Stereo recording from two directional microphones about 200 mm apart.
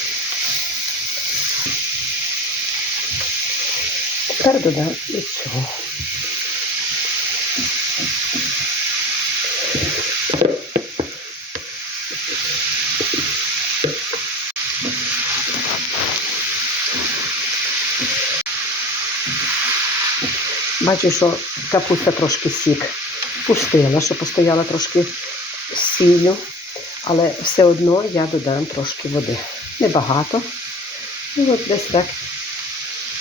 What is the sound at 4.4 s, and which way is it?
Speech, 15° left (ahead or behind).